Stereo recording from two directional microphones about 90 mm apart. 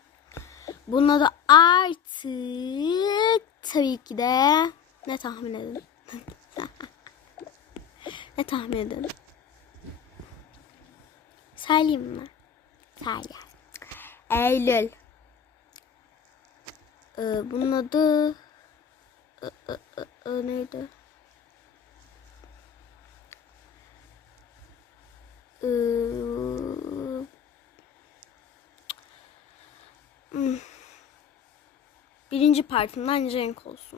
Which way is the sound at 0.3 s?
35° left (ahead or behind).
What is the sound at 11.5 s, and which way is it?
A woman's voice, 65° left (ahead or behind).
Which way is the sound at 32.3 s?
90° left.